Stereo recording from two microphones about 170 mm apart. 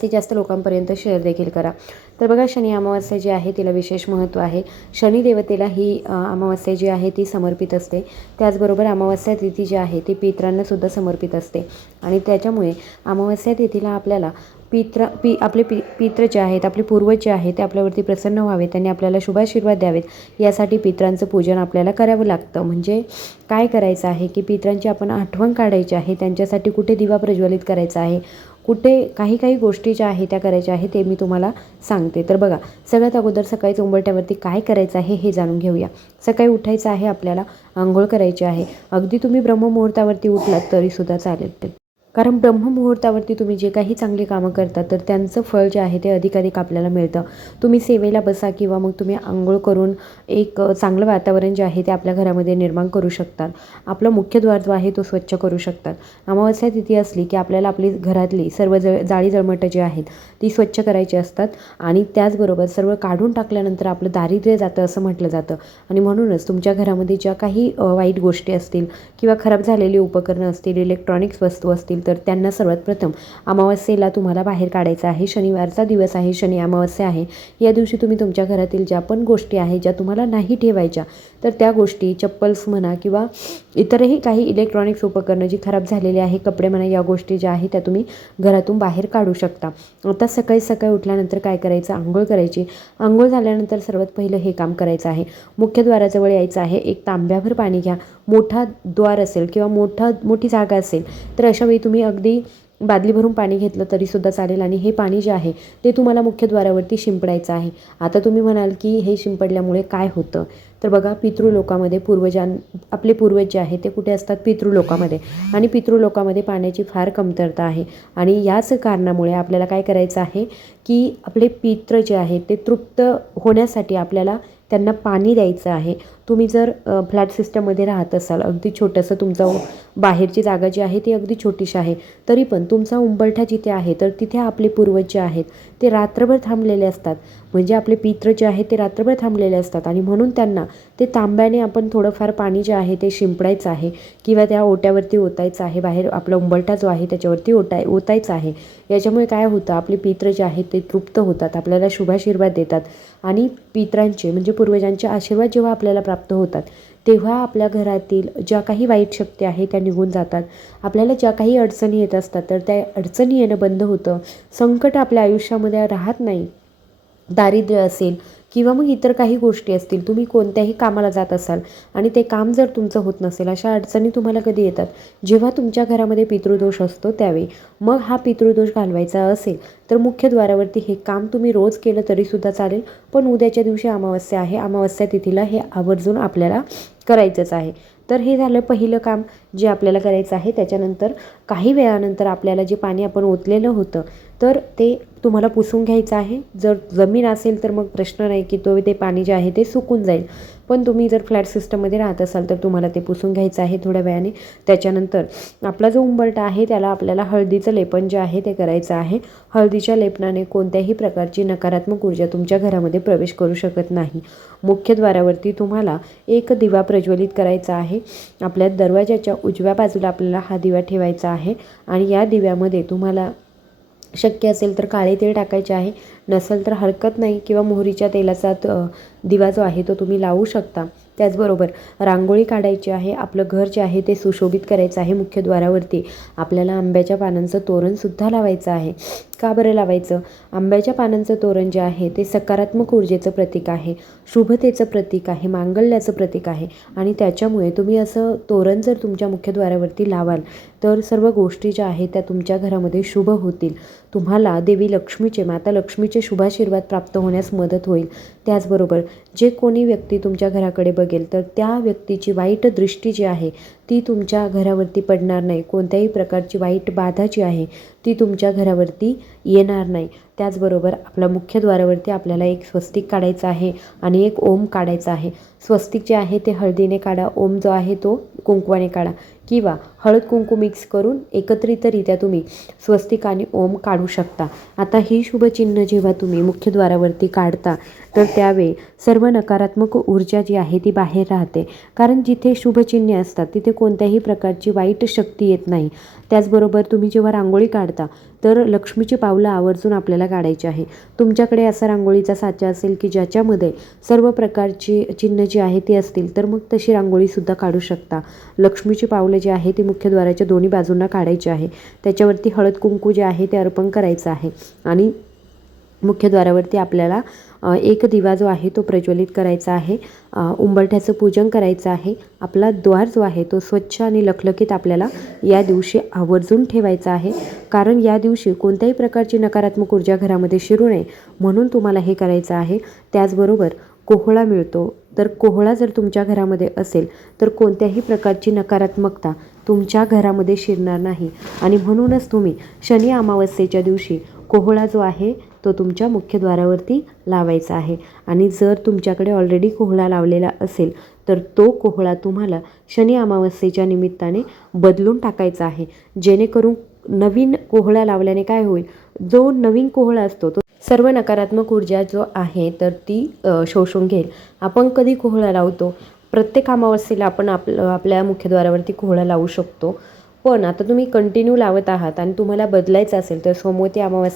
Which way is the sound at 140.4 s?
15° left (ahead or behind).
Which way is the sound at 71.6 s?
20° left (ahead or behind).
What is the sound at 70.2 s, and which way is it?
A woman's voice, 15° left (ahead or behind).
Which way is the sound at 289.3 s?
15° right (ahead or behind).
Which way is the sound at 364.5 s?
10° left (ahead or behind).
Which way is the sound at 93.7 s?
15° left (ahead or behind).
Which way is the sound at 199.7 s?
15° left (ahead or behind).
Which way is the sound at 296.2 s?
10° left (ahead or behind).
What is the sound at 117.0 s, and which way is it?
A woman's voice, 10° left (ahead or behind).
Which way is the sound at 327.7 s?
Centre (ahead or behind).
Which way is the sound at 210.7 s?
10° left (ahead or behind).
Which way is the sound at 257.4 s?
15° left (ahead or behind).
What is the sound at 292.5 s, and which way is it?
A woman's voice, centre (ahead or behind).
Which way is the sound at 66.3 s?
5° left (ahead or behind).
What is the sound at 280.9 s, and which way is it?
Speech, 15° left (ahead or behind).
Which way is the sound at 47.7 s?
Centre (ahead or behind).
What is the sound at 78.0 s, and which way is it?
A woman's voice, 20° left (ahead or behind).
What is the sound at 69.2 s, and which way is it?
A woman's voice, 10° left (ahead or behind).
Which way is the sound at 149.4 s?
20° left (ahead or behind).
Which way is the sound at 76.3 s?
5° left (ahead or behind).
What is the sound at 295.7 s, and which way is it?
Speech, 10° right (ahead or behind).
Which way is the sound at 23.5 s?
10° left (ahead or behind).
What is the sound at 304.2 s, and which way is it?
Speech, 5° left (ahead or behind).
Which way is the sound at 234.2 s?
10° left (ahead or behind).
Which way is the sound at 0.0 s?
10° left (ahead or behind).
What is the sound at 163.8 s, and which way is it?
A woman's voice, 20° left (ahead or behind).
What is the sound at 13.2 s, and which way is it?
A woman's voice, 10° left (ahead or behind).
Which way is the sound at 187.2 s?
10° left (ahead or behind).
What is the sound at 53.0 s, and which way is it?
A woman's voice, centre (ahead or behind).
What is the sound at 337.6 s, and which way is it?
Speech, 5° right (ahead or behind).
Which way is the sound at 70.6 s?
5° left (ahead or behind).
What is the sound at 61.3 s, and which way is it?
A woman's voice, 10° left (ahead or behind).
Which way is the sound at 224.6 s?
10° left (ahead or behind).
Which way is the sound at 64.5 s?
20° left (ahead or behind).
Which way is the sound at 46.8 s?
10° left (ahead or behind).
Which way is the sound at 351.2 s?
Centre (ahead or behind).